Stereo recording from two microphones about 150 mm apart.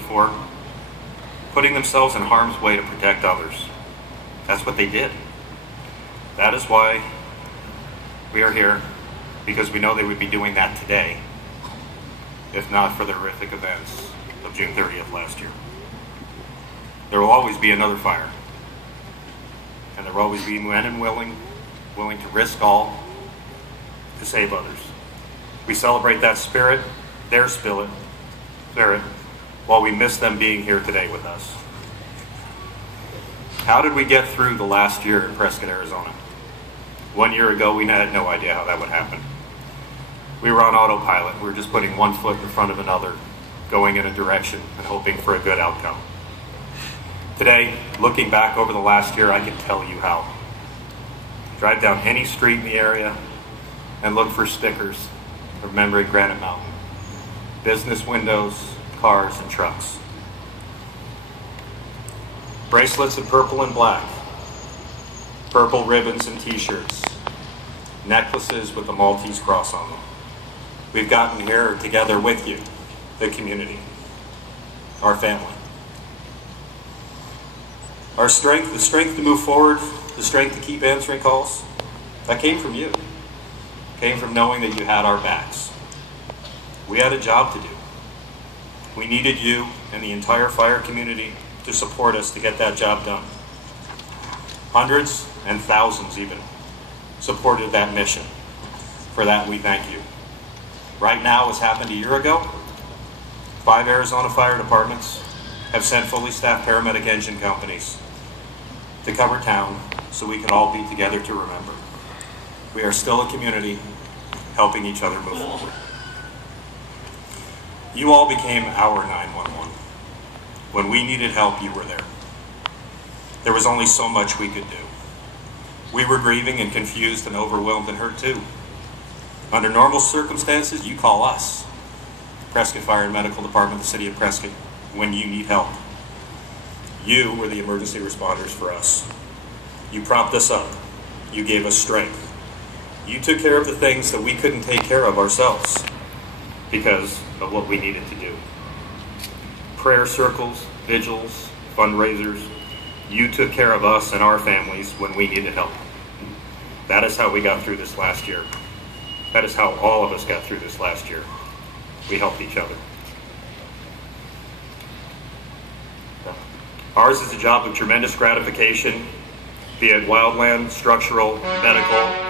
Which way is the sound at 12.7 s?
55° left (ahead or behind).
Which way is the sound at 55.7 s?
50° left (ahead or behind).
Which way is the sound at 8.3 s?
55° left (ahead or behind).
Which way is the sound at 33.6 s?
50° left (ahead or behind).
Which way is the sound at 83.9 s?
40° left (ahead or behind).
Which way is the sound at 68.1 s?
40° left (ahead or behind).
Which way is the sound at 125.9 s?
45° left (ahead or behind).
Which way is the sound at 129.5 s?
45° left (ahead or behind).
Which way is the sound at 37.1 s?
55° left (ahead or behind).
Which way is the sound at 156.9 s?
65° left (ahead or behind).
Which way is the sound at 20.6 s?
60° left (ahead or behind).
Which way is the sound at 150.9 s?
80° left.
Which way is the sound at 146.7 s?
55° left (ahead or behind).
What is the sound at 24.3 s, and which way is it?
Speech, 55° left (ahead or behind).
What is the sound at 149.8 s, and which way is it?
Speech, 50° left (ahead or behind).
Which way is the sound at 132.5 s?
45° left (ahead or behind).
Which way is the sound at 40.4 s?
50° left (ahead or behind).